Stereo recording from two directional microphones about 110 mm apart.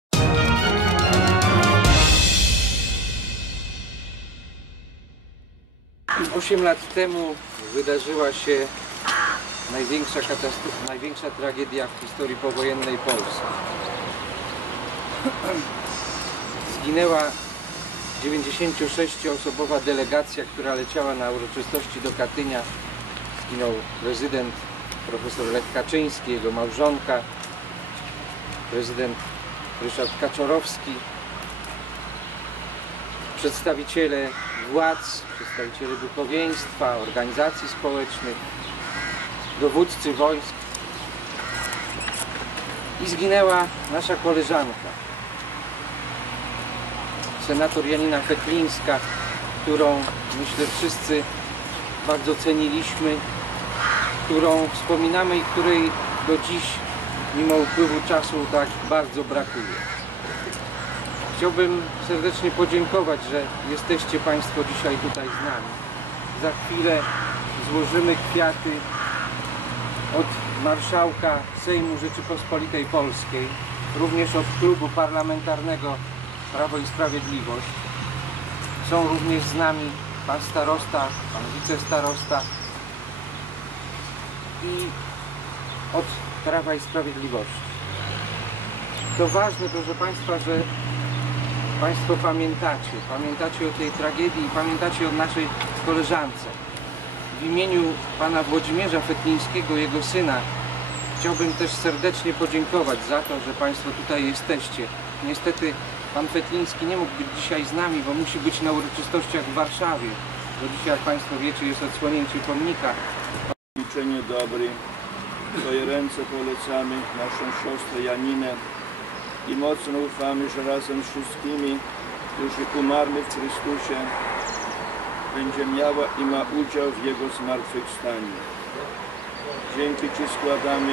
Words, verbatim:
osiem lat temu wydarzyła się największa katastrofa, największa tragedia w historii powojennej Polski. Zginęła dziewięćdziesięciosześcioosobowa delegacja, która leciała na uroczystości do Katynia. Zginął prezydent profesor Lech Kaczyński, jego małżonka, prezydent Ryszard Kaczorowski, przedstawiciele władz, przedstawiciele duchowieństwa, organizacji społecznych, dowódcy wojsk. I zginęła nasza koleżanka, senator Janina Feklińska, którą myślę wszyscy bardzo ceniliśmy, którą wspominamy i której do dziś, mimo upływu czasu, tak bardzo brakuje. Chciałbym serdecznie podziękować, że jesteście Państwo dzisiaj tutaj z nami. Za chwilę złożymy kwiaty od marszałka Sejmu Rzeczypospolitej Polskiej, również od klubu parlamentarnego Prawo i Sprawiedliwość. Są również z nami pan starosta, pan wicestarosta i od Prawa i Sprawiedliwości. To ważne, proszę Państwa, że Państwo pamiętacie, pamiętacie o tej tragedii i pamiętacie o naszej koleżance. W imieniu pana Włodzimierza Feklińskiego, jego syna, chciałbym też serdecznie podziękować za to, że Państwo tutaj jesteście. Niestety pan Fekliński nie mógł być dzisiaj z nami, bo musi być na uroczystościach w Warszawie. Bo dzisiaj, jak Państwo wiecie, jest odsłonięcie pomnika. W uczeniu dobry, w Twoje ręce polecamy naszą siostrę Janinę i mocno ufamy, że razem z wszystkimi, którzy umarli w Chrystusie, będzie miała i ma udział w Jego zmartwychwstaniu. Dzięki Ci składamy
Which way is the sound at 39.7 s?
15° left (ahead or behind).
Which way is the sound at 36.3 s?
10° left (ahead or behind).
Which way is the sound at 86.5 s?
35° left (ahead or behind).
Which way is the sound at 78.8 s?
15° left (ahead or behind).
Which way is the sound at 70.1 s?
20° left (ahead or behind).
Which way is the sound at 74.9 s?
30° left (ahead or behind).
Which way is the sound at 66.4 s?
20° left (ahead or behind).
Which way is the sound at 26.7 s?
10° left (ahead or behind).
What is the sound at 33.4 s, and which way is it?
Speech, 10° left (ahead or behind).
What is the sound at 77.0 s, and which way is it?
Speech, 20° left (ahead or behind).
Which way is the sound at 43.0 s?
10° left (ahead or behind).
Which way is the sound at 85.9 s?
20° left (ahead or behind).